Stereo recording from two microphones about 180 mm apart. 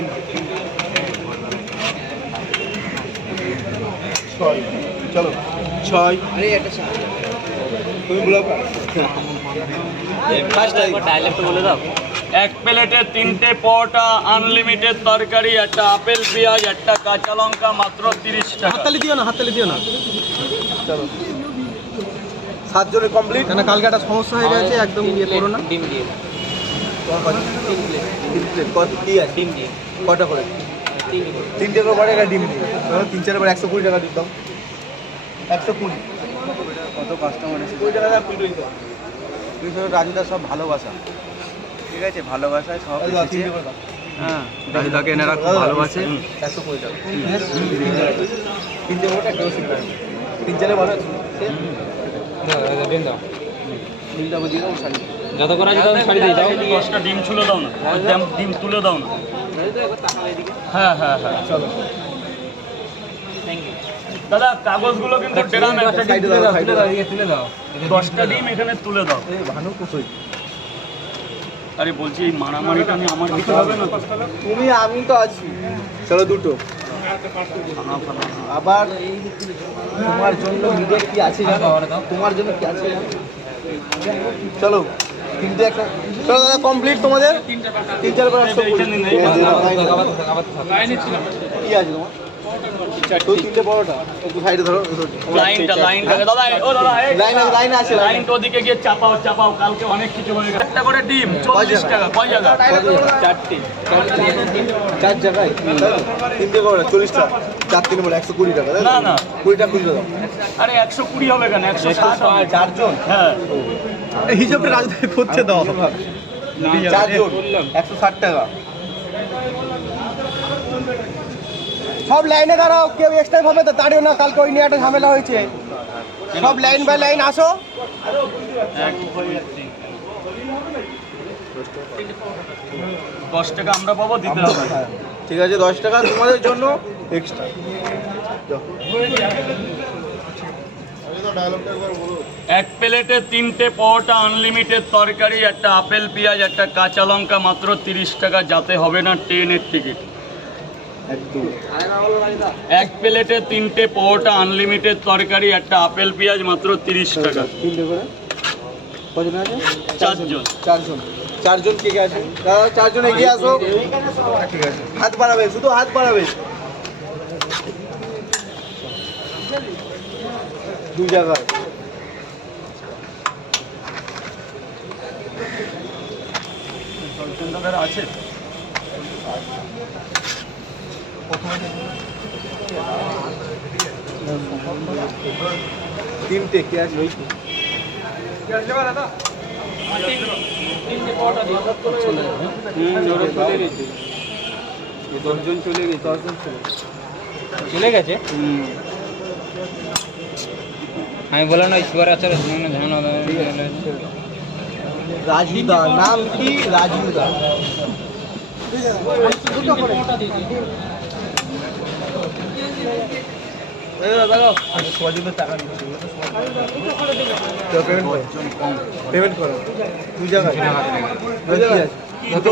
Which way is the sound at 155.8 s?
10° left (ahead or behind).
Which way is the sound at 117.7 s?
10° right (ahead or behind).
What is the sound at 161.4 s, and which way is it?
Speech, 30° right (ahead or behind).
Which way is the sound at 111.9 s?
40° right (ahead or behind).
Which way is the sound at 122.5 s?
30° right (ahead or behind).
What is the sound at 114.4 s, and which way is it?
Speech, 10° right (ahead or behind).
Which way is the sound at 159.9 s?
5° right (ahead or behind).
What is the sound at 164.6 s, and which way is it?
Speech, 15° right (ahead or behind).